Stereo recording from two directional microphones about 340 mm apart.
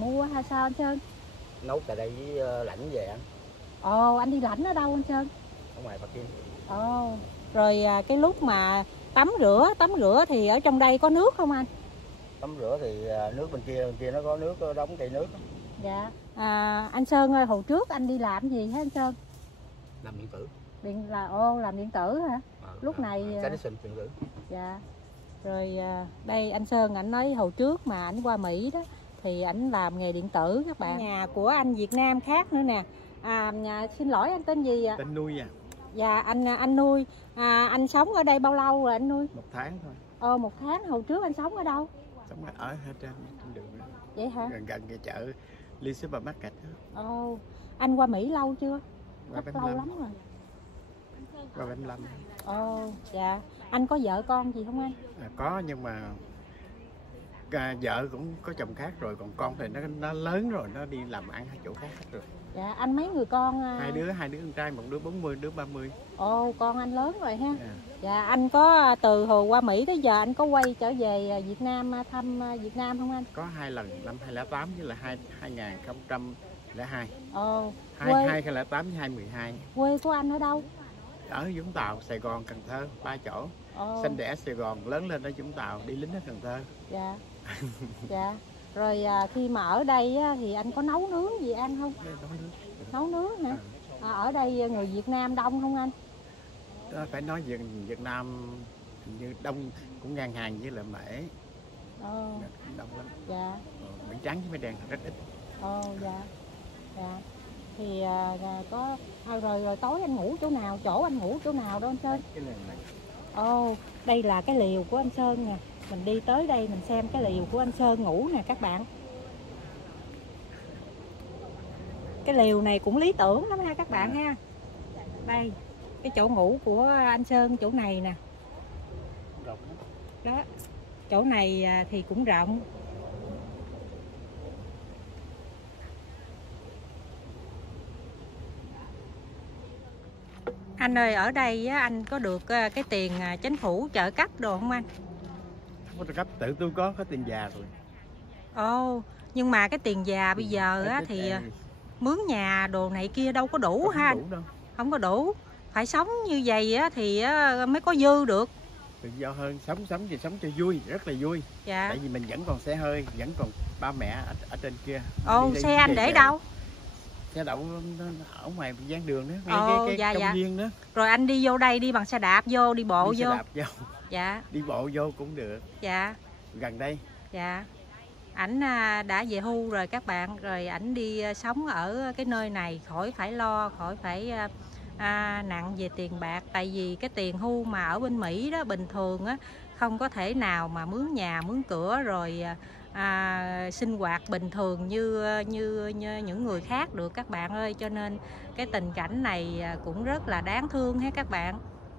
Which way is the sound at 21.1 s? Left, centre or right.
Centre.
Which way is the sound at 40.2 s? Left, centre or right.
Centre.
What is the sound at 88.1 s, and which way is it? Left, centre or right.
Speech, centre.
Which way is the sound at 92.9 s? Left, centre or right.
Centre.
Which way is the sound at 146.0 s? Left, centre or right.
Centre.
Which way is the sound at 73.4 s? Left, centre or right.
Centre.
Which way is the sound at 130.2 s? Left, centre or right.
Left.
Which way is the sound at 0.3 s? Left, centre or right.
Centre.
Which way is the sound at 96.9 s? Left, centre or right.
Centre.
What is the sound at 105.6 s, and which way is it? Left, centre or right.
Speech, centre.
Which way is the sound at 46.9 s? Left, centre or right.
Centre.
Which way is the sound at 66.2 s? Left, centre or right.
Centre.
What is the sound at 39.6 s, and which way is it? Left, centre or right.
Speech, centre.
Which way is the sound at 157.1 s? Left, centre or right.
Centre.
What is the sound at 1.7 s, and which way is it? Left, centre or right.
Speech, centre.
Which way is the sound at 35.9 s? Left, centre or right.
Centre.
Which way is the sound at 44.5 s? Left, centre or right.
Centre.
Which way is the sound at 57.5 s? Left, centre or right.
Centre.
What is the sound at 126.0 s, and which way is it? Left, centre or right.
Speech, left.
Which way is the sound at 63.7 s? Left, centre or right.
Centre.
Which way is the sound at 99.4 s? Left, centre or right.
Centre.